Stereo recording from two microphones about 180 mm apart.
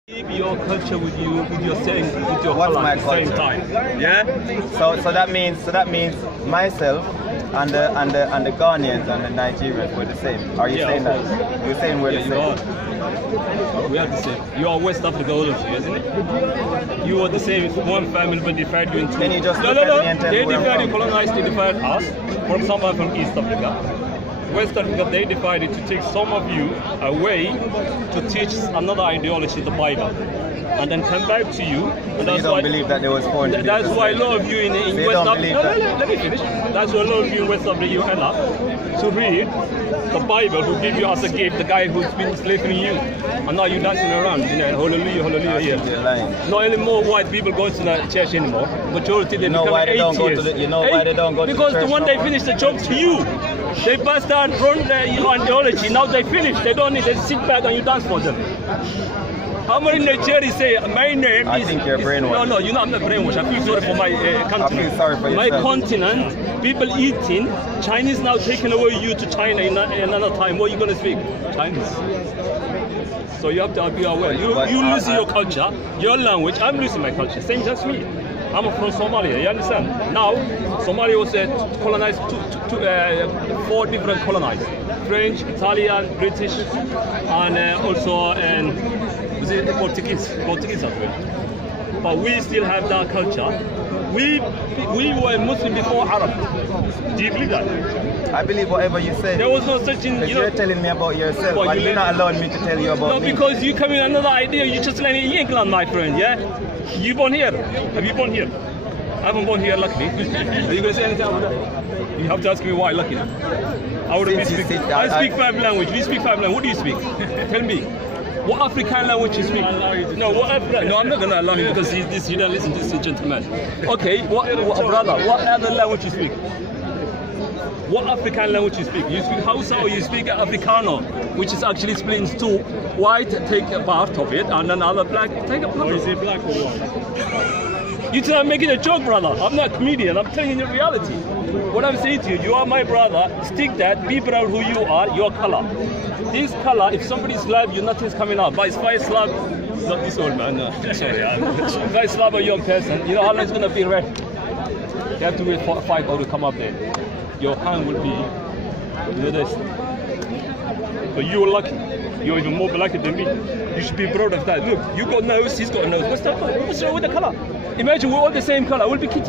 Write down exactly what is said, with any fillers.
Your culture with you, with your saying, with your what's my culture? Same time. Yeah. So, so that means, so that means myself and the and the and the Ghanaians and the Nigerians were the same. Are you yeah, saying that? You're saying we're yeah, the same. Are. We are the same. You are West Africa, all of you, isn't it? You are the same. It's one family, but divided you into. Can you just no, no, no. They divided, colonized, they divided us. For example, from East Africa. West Africa, they decided to take some of you away to teach another ideology, the Bible, and then come back to you. And that's you don't why, believe that there was point. Th that's why a lot of you in, in West Africa. No, no, no, let me finish. That's why a lot of you in West Africa you end up to read the Bible, who give you as a gift the guy who's been slaving you, and now you're dancing around, you know, hallelujah, hallelujah. Here. Not any more white people go to the church anymore. Majority they you know become why they don't go to the, You know Eight, why they don't go to because the church? Because the one they finish the job to you. They passed down, run their you know, ideology. Now they finish. They don't need. They sit back and you dance for them. How many Nigerians say my name I is? I think you're brainwashed. No, no, you know I'm not brainwashed. I feel sorry for my uh, continent. I feel sorry for my yourself. continent. People eating. Chinese now taking away you to China in, a, in another time. What are you going to speak? Chinese. So you have to be aware. You you losing your culture, your language. I'm losing my culture. Same as me. I'm from Somalia, you understand? Now, Somalia was uh, colonized to, to, to uh, four different colonized. French, Italian, British, and uh, also um, was it Portuguese, Portuguese as well. But we still have that culture. We we were Muslim before Arab. Do you believe that? I believe whatever you say. There was no such thing. You know, you're telling me about yourself, but you you're not allowing me to tell you about no, me. No, because you come in another idea. You just landed in England, my friend. Yeah. You born here? Have you born here? I haven't born here, luckily. Are you going to say anything about that? You have to ask me why, luckily. I would be speak. I speak five languages. We speak five languages. What do you speak? Tell me. What African language you speak? No, what African? No, I'm not going to allow him because he's this. You don't listen to this gentleman. Okay, what, what brother? What other language you speak? What African language you speak? You speak Hausa or you speak Africano, which is actually split into two. White take a part of it, and then other black take a part. Or is it black or white? You two are making a joke, brother. I'm not a comedian. I'm telling you the reality. What I'm saying to you, you are my brother. Stick that. Be proud who you are. Your color. This color, if somebody's Slav, you nothing's coming out. But if I Slav, not this old man. No. Sorry, if I Slav a young person, you know how long it's gonna be red? You have to wait for five or to come up there. Your hand will be, you know this. But you are lucky. You're even more lucky than me. You should be proud of that. Look, you got nose, he's got a nose. What's that? What's wrong with the color? Imagine we're all the same color. We'll be kidding.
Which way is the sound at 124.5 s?
60° right (ahead or behind).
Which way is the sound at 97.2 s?
50° right (ahead or behind).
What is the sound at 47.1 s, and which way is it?
Speech, 55° right (ahead or behind).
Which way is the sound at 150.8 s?
65° right (ahead or behind).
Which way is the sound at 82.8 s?
30° right (ahead or behind).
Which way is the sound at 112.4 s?
45° right (ahead or behind).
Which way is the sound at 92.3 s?
50° right (ahead or behind).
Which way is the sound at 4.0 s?
60° right (ahead or behind).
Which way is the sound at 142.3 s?
55° right (ahead or behind).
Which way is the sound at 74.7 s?
55° right (ahead or behind).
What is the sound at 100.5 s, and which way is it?
Speech, 15° left (ahead or behind).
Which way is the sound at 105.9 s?
40° right (ahead or behind).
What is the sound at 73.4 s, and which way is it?
A man's voice, 45° right (ahead or behind).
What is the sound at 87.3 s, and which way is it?
A man's voice, 45° right (ahead or behind).